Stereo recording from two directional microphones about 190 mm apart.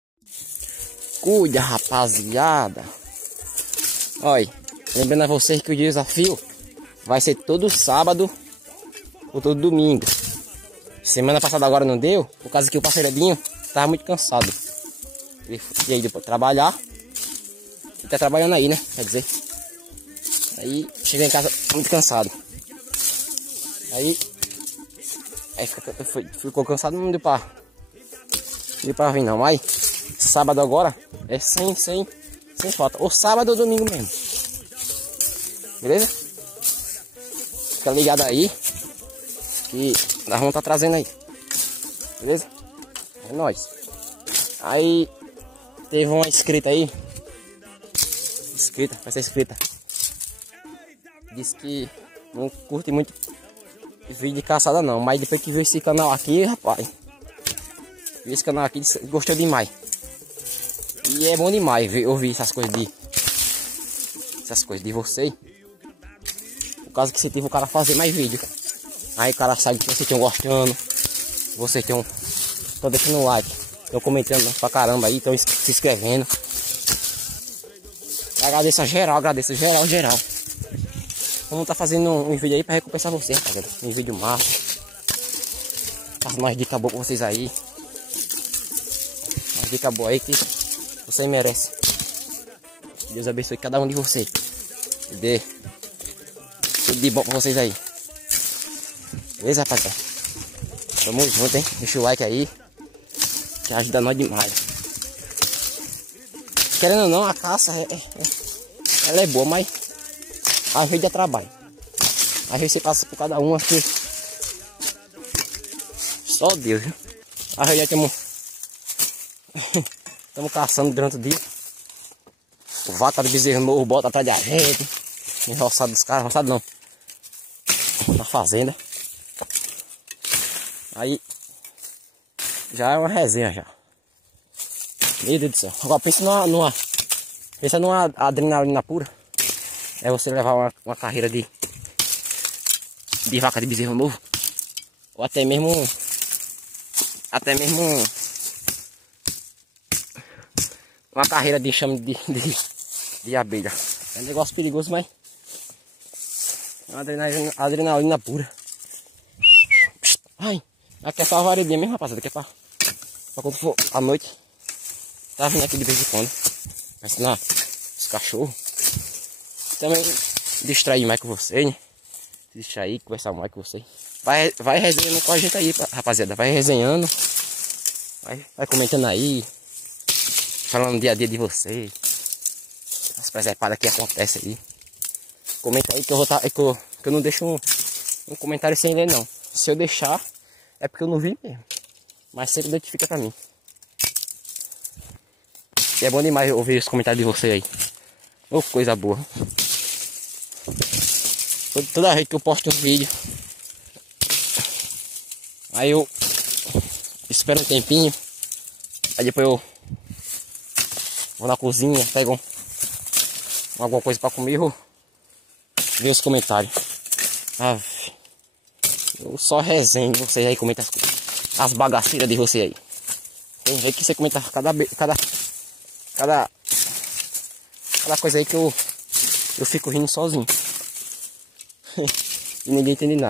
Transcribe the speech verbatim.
Cuida, rapaziada. Olha, lembrando a vocês que o desafio vai ser todo sábado ou todo domingo. Semana passada agora não deu, por causa que o parceiro Edinho estava muito cansado. Ele ia ido para trabalhar. Ele tá trabalhando aí, né? Quer dizer. Aí cheguei em casa muito cansado. Aí, aí ficou cansado, não deu pra, não deu pra vir não. Mas sábado agora é sem, sem, sem falta. Ou sábado ou domingo mesmo. Beleza? Fica ligado aí. Que nós vamos estar trazendo aí. Beleza? É nóis. Aí teve uma inscrita aí. Inscrita, vai ser inscrita. Disse que não curte muito vídeo de caçada não. Mas depois que viu esse canal aqui, rapaz. Viu esse canal aqui, gostou demais. E é bom demais ver, ouvir essas coisas de. Essas coisas de você. Por causa que você teve o cara fazer mais vídeo. Aí o cara sabe que vocês estão gostando. Vocês estão deixando um like. Estão comentando pra caramba aí. Estão se inscrevendo. Agradeço a geral, agradeço geral, geral. Vamos estar tá fazendo um, um vídeo aí pra recompensar vocês, rapaziada. Um vídeo massa. Faço mais dicas boas pra vocês aí. Mais dicas boas aí que vocês merecem. Deus abençoe cada um de vocês. E dê tudo de bom pra vocês aí. Beleza, rapaziada? Tamo junto, hein? Deixa o like aí. Que ajuda nós demais. Querendo ou não, a caça é, é, ela é boa, mas às vezes é trabalho. Às vezes você passa por cada uma que só Deus, viu? Às vezes estamos estamos caçando durante o dia. O vaca do bezerro novo bota atrás da gente. Em roçado dos caras, roçado não. Na fazenda. Aí já é uma resenha já. Meu Deus do céu. Agora pensa numa, numa, pensa numa adrenalina pura. É você levar uma, uma carreira de, de vaca de bezerro novo. Ou até mesmo. Até mesmo. Uma carreira de enxame de, de, de abelha. É um negócio perigoso, mas. É uma adrenalina, adrenalina pura. Ai, aqui é só a varedinha mesmo, rapaziada. Aqui é pra, pra quando for à noite. Tá vindo aqui de vez em quando. Pra ensinar os cachorros. Também distrair mais com vocês, né? Distrair, conversar mais com vocês. Vai, vai resenhando com a gente aí, rapaziada. Vai resenhando. Vai, vai comentando aí. Falando dia a dia de vocês. As presepadas que acontecem aí. Comenta aí que eu vou tá, que eu, que eu não deixo um, um comentário sem ler não. Se eu deixar, é porque eu não vi mesmo. Mas sempre notifica pra mim. E é bom demais ouvir os comentários de você aí. Ô, oh, coisa boa. Toda vez que eu posto um vídeo, aí eu espero um tempinho. Aí depois eu vou na cozinha, pego um, alguma coisa pra comer e ver os comentários. Ah, eu só resenho vocês aí, comenta as, as bagaceiras de você aí. Tem gente que você comenta cada cada cada cada coisa aí que eu eu fico rindo sozinho. E ninguém entende nada.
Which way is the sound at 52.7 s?
25° right (ahead or behind).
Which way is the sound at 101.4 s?
15° right (ahead or behind).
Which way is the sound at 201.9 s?
15° right (ahead or behind).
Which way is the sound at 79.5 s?
30° right (ahead or behind).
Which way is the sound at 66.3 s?
45° right (ahead or behind).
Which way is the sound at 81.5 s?
Centre (ahead or behind).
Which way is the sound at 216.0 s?
30° right (ahead or behind).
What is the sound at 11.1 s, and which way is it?
Speech, 35° right (ahead or behind).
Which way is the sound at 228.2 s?
15° right (ahead or behind).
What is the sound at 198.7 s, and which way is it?
Speech, 5° right (ahead or behind).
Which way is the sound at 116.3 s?
30° right (ahead or behind).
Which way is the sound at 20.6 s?
25° right (ahead or behind).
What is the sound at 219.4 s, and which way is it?
Speech, 30° right (ahead or behind).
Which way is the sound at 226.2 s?
15° right (ahead or behind).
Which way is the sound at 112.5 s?
30° right (ahead or behind).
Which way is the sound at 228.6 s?
Centre (ahead or behind).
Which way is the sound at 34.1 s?
35° left (ahead or behind).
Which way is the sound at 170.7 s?
15° right (ahead or behind).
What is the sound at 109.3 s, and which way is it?
Speech, 30° right (ahead or behind).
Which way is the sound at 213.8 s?
25° right (ahead or behind).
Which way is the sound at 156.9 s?
15° right (ahead or behind).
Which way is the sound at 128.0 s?
25° right (ahead or behind).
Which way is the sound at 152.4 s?
25° left (ahead or behind).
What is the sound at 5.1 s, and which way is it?
Speech, 30° right (ahead or behind).